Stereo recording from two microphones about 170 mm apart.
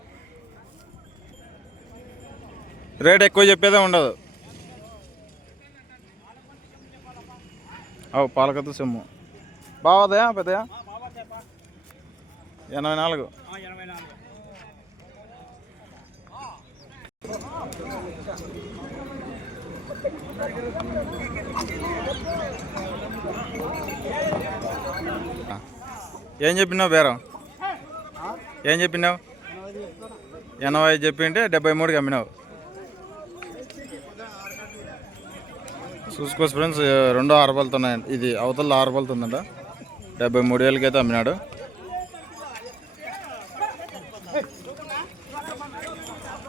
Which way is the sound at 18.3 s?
35° right (ahead or behind).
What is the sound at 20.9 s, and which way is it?
Speech, 40° right (ahead or behind).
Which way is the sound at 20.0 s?
45° right (ahead or behind).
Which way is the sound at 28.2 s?
10° left (ahead or behind).